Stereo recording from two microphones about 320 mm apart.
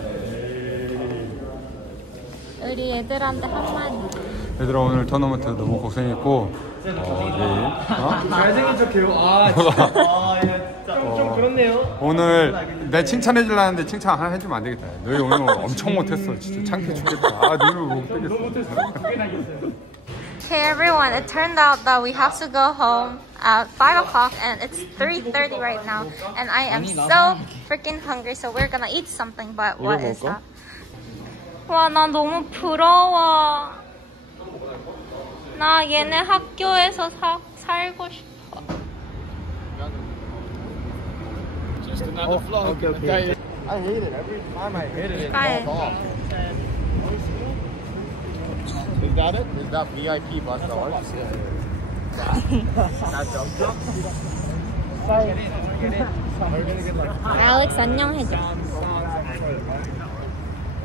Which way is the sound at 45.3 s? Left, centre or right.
Centre.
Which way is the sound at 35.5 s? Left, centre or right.
Centre.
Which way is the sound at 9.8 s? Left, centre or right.
Centre.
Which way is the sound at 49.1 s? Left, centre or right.
Centre.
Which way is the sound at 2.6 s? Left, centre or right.
Centre.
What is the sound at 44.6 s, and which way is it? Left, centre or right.
Speech, centre.